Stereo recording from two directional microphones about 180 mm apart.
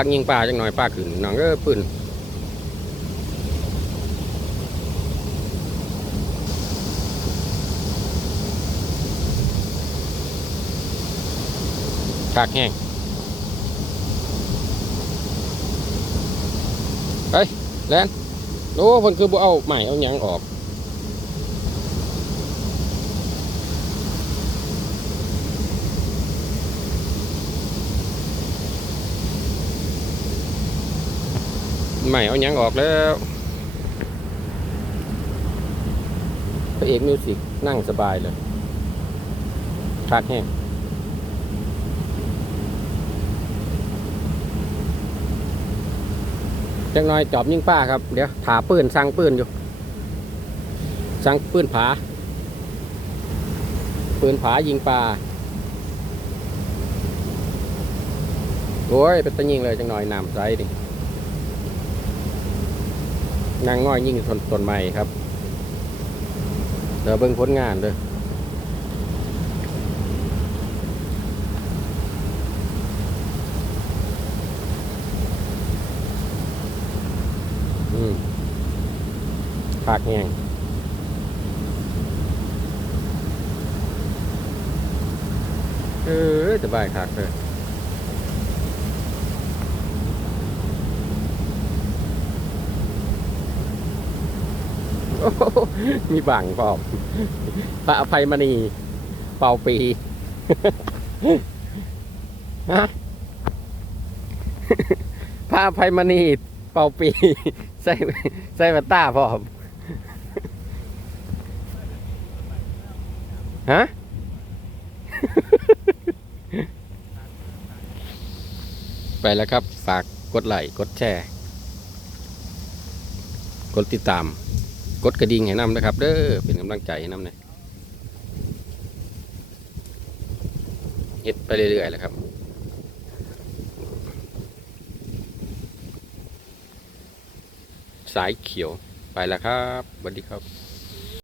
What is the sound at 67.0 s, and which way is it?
Speech, centre (ahead or behind).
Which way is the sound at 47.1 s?
20° right (ahead or behind).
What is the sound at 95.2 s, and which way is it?
A man's voice, 15° right (ahead or behind).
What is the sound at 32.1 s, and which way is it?
Speech, 10° right (ahead or behind).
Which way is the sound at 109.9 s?
15° right (ahead or behind).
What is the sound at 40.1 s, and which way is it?
Speech, 15° right (ahead or behind).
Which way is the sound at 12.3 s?
10° right (ahead or behind).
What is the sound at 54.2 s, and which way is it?
Speech, 25° right (ahead or behind).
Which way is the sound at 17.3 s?
20° right (ahead or behind).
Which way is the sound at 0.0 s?
5° right (ahead or behind).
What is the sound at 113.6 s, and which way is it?
Speech, 5° right (ahead or behind).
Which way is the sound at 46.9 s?
20° right (ahead or behind).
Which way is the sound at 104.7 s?
10° right (ahead or behind).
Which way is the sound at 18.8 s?
35° right (ahead or behind).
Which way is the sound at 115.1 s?
5° right (ahead or behind).